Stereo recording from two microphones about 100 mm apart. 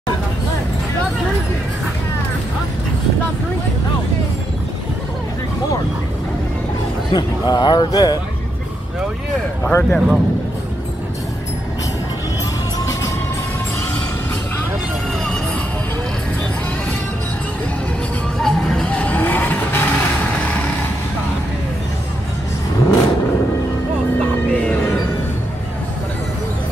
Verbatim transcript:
Stop drinking. Stop drinking. No. Drink more. I heard that. Hell yeah. I heard that, bro.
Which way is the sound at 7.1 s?
45° left (ahead or behind).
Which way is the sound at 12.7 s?
40° left (ahead or behind).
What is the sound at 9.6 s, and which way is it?
Speech, 25° left (ahead or behind).